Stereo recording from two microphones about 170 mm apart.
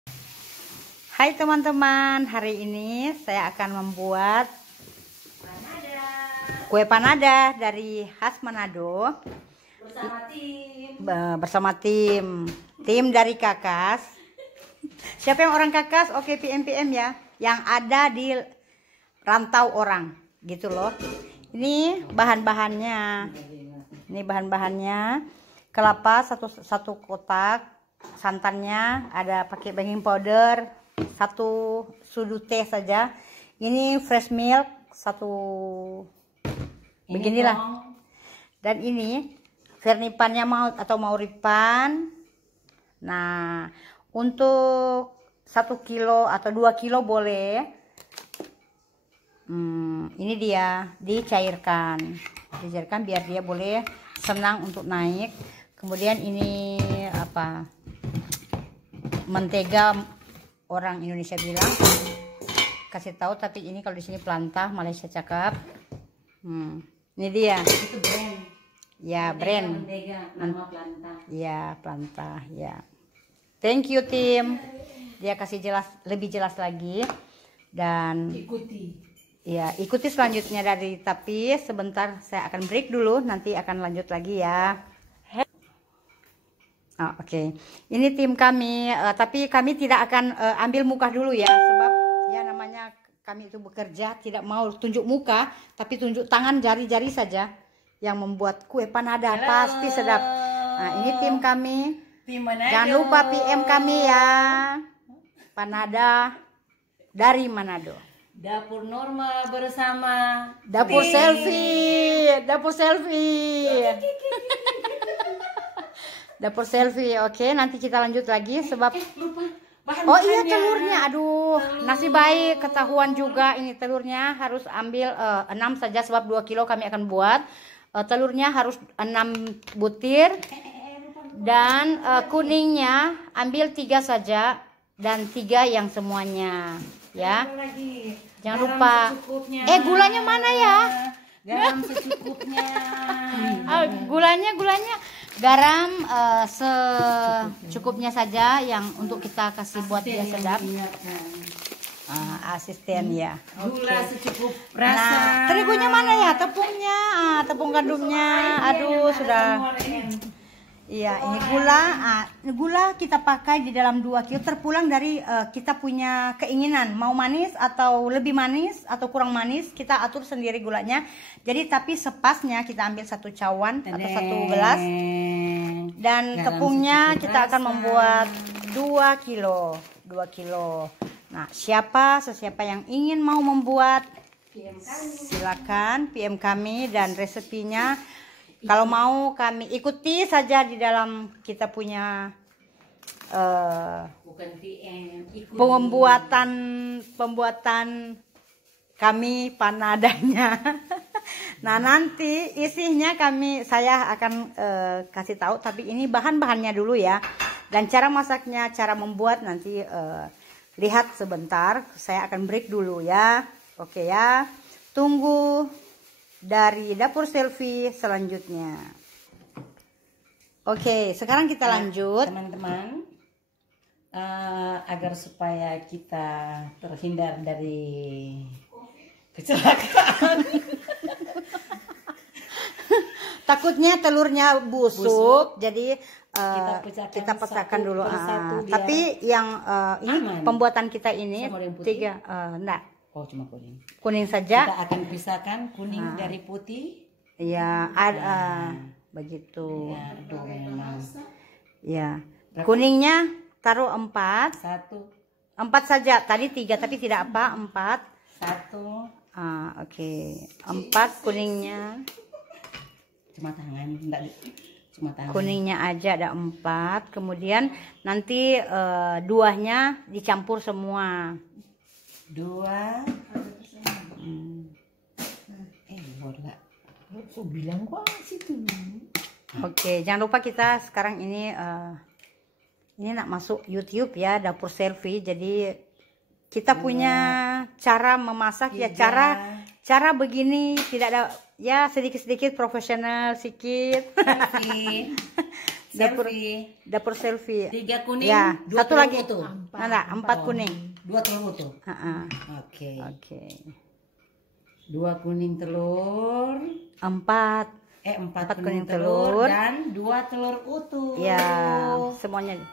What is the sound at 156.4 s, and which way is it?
A child's voice, centre (ahead or behind).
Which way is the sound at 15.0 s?
10° right (ahead or behind).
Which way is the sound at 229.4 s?
45° left (ahead or behind).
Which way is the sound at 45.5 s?
10° left (ahead or behind).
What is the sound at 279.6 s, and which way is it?
A woman's voice, 10° right (ahead or behind).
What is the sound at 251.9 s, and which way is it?
A woman's voice, 15° right (ahead or behind).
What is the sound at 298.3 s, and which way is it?
Speech, 15° right (ahead or behind).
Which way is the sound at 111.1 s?
20° right (ahead or behind).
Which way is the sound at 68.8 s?
5° right (ahead or behind).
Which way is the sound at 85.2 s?
5° right (ahead or behind).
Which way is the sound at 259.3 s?
10° right (ahead or behind).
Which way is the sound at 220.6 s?
20° right (ahead or behind).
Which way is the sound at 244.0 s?
10° right (ahead or behind).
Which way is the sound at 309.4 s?
60° left (ahead or behind).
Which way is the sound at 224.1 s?
50° left (ahead or behind).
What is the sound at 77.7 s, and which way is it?
Speech, 5° left (ahead or behind).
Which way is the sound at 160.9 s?
15° right (ahead or behind).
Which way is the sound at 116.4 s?
20° right (ahead or behind).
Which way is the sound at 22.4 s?
5° left (ahead or behind).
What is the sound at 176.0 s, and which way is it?
A child's voice, 5° right (ahead or behind).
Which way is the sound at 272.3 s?
55° left (ahead or behind).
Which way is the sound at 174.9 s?
55° left (ahead or behind).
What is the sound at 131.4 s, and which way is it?
A woman's voice, 5° right (ahead or behind).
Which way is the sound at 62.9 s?
Centre (ahead or behind).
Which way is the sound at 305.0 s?
55° left (ahead or behind).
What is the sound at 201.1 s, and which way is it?
A woman's voice, 10° right (ahead or behind).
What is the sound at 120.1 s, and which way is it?
A woman's voice, 15° right (ahead or behind).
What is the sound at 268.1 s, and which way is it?
A woman's voice, 10° right (ahead or behind).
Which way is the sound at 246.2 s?
50° left (ahead or behind).